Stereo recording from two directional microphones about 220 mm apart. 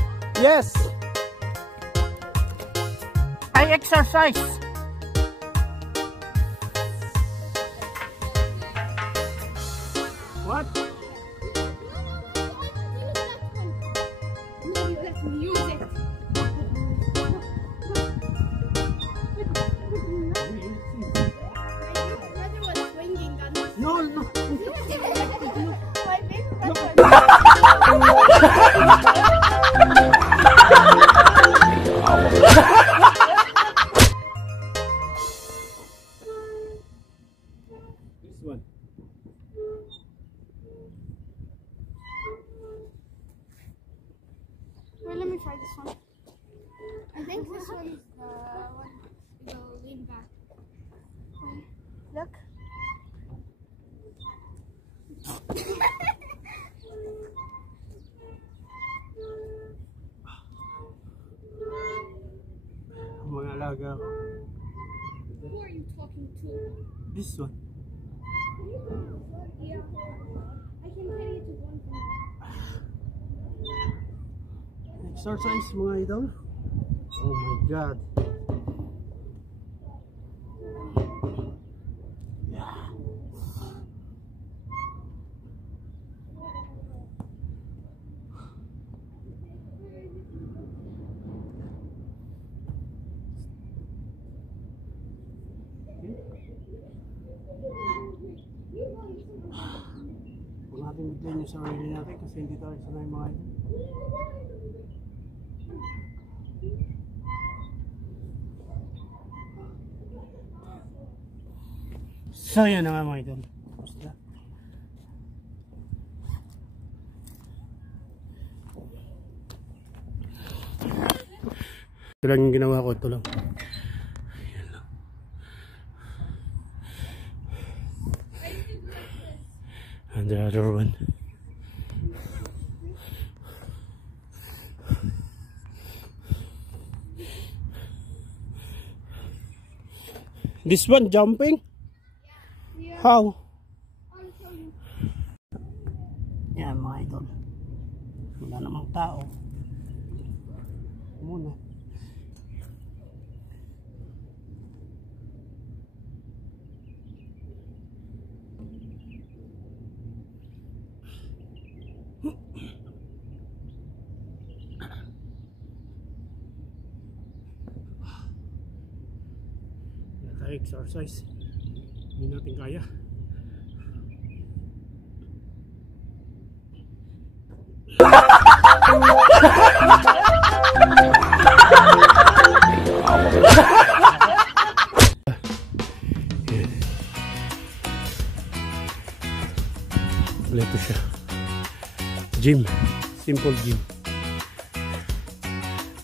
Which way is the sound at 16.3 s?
Centre (ahead or behind).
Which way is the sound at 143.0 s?
15° left (ahead or behind).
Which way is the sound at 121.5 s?
Centre (ahead or behind).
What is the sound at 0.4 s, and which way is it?
Speech, 15° right (ahead or behind).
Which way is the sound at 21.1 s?
Centre (ahead or behind).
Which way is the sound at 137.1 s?
25° left (ahead or behind).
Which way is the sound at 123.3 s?
Centre (ahead or behind).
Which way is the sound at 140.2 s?
25° left (ahead or behind).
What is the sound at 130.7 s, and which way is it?
Speech, centre (ahead or behind).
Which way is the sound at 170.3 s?
Centre (ahead or behind).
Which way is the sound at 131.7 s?
20° left (ahead or behind).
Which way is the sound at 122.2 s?
15° left (ahead or behind).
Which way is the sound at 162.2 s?
Centre (ahead or behind).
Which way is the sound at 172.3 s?
Centre (ahead or behind).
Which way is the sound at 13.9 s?
Centre (ahead or behind).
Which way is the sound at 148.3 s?
15° right (ahead or behind).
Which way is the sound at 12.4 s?
15° right (ahead or behind).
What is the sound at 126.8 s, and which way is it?
Gasp, centre (ahead or behind).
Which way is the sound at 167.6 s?
Centre (ahead or behind).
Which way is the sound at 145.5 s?
Centre (ahead or behind).